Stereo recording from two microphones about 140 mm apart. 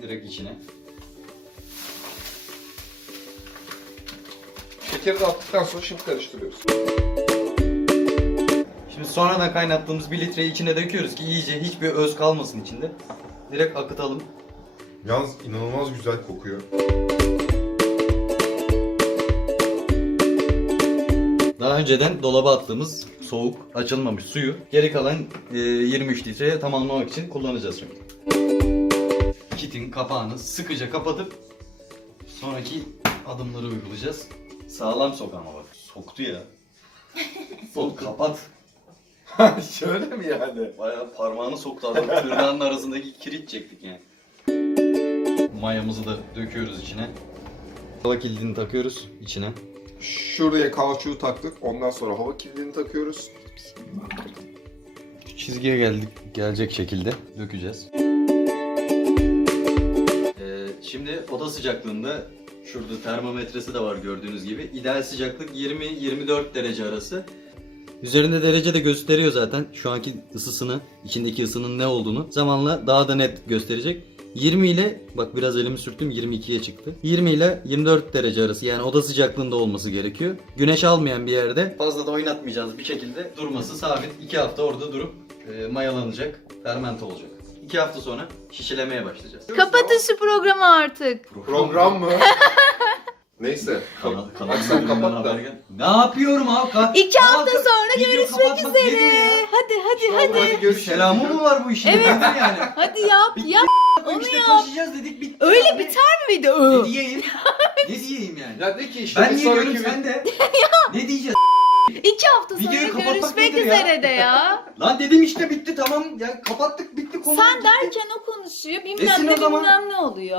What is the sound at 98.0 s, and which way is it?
Speech, 40° left (ahead or behind).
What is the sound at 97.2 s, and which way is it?
Speech, 25° left (ahead or behind).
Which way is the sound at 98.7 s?
35° left (ahead or behind).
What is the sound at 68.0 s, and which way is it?
A man's voice, 40° right (ahead or behind).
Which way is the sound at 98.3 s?
25° left (ahead or behind).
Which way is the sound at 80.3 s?
35° right (ahead or behind).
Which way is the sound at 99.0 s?
25° left (ahead or behind).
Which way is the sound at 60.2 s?
Centre (ahead or behind).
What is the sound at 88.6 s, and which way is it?
A woman's voice, centre (ahead or behind).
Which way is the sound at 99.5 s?
45° left (ahead or behind).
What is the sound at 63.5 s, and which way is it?
A man's voice, centre (ahead or behind).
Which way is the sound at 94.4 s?
Centre (ahead or behind).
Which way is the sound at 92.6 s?
15° left (ahead or behind).